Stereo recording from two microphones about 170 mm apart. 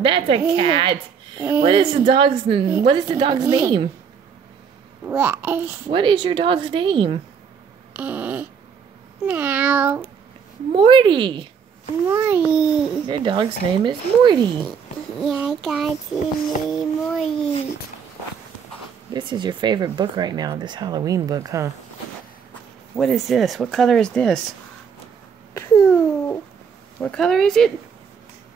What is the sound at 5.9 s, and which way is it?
Speech, 30° right (ahead or behind).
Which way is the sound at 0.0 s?
30° right (ahead or behind).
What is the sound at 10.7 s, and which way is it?
Speech, 30° right (ahead or behind).